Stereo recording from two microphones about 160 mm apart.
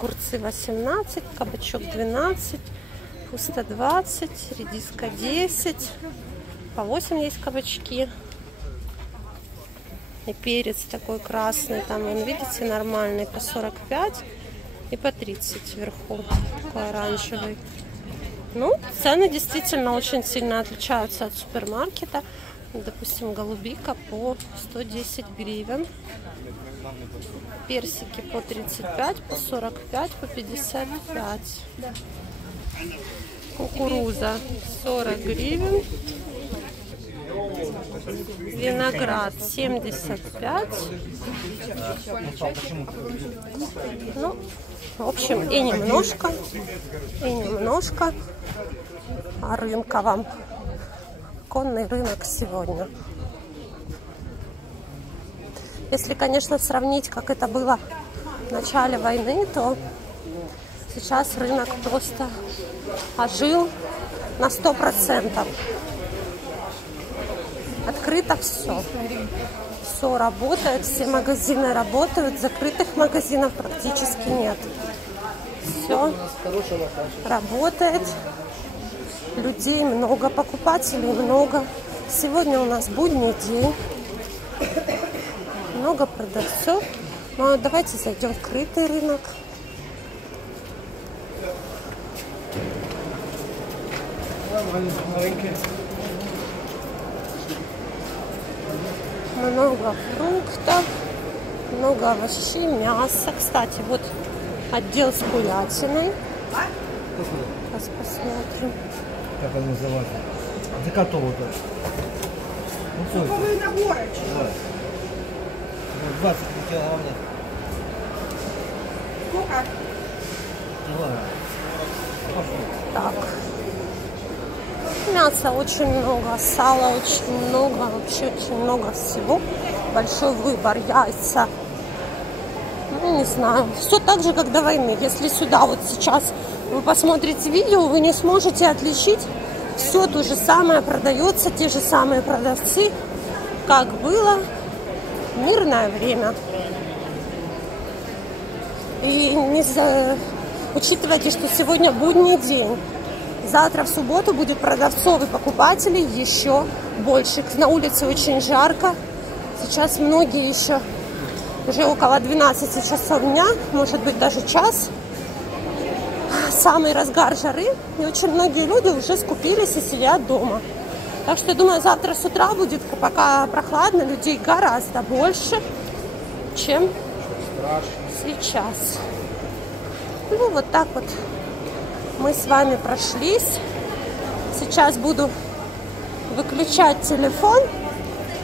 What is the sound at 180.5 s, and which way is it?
Speech, 20° left (ahead or behind).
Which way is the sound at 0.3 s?
15° left (ahead or behind).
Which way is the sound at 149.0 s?
20° left (ahead or behind).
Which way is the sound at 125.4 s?
20° left (ahead or behind).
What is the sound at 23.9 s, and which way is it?
A woman's voice, 5° left (ahead or behind).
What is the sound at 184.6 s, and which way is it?
Speech, 25° left (ahead or behind).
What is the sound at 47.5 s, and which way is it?
Speech, 20° left (ahead or behind).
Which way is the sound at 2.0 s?
Centre (ahead or behind).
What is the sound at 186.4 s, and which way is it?
Speech, 30° left (ahead or behind).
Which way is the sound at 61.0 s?
25° left (ahead or behind).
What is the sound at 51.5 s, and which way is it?
A woman's voice, 20° left (ahead or behind).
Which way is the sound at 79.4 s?
20° left (ahead or behind).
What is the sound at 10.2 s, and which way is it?
A woman's voice, 5° left (ahead or behind).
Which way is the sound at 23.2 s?
20° right (ahead or behind).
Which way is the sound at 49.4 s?
20° left (ahead or behind).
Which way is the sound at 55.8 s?
20° left (ahead or behind).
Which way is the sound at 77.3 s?
20° left (ahead or behind).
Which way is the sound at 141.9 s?
20° left (ahead or behind).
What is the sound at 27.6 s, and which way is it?
A woman's voice, 5° left (ahead or behind).